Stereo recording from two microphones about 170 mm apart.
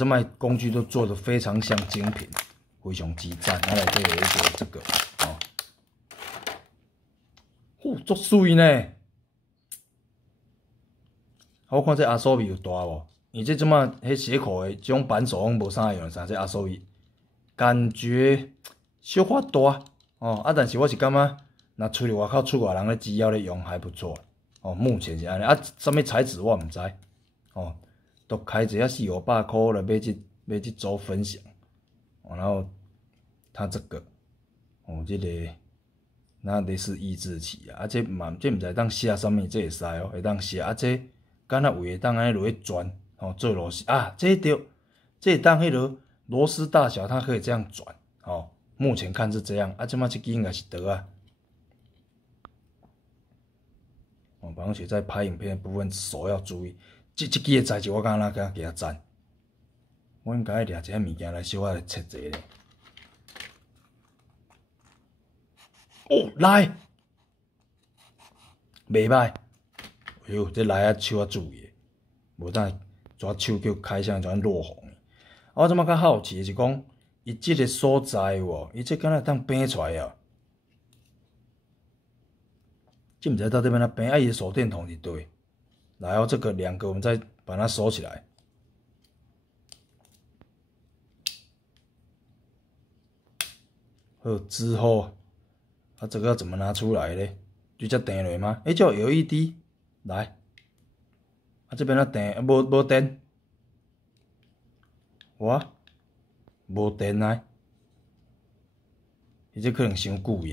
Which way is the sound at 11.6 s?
5° left (ahead or behind).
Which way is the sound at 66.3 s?
5° left (ahead or behind).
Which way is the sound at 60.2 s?
15° left (ahead or behind).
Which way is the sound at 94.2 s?
Centre (ahead or behind).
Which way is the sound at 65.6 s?
20° right (ahead or behind).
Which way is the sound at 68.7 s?
5° left (ahead or behind).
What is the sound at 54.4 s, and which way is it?
Speech, 5° left (ahead or behind).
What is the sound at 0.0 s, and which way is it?
Speech, 5° left (ahead or behind).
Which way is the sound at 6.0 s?
30° left (ahead or behind).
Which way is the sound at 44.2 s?
5° left (ahead or behind).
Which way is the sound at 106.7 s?
Centre (ahead or behind).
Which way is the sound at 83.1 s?
Centre (ahead or behind).